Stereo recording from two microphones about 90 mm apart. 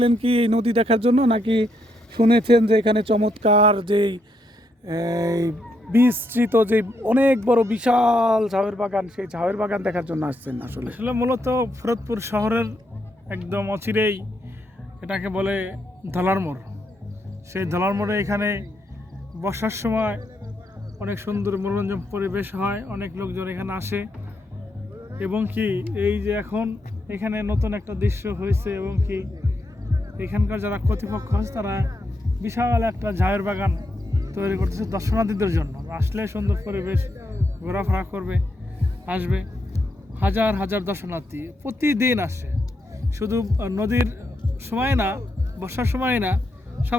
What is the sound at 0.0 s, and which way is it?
Speech, 90° right.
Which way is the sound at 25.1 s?
25° right (ahead or behind).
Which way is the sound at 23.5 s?
25° right (ahead or behind).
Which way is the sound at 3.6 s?
80° right.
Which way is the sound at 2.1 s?
75° right (ahead or behind).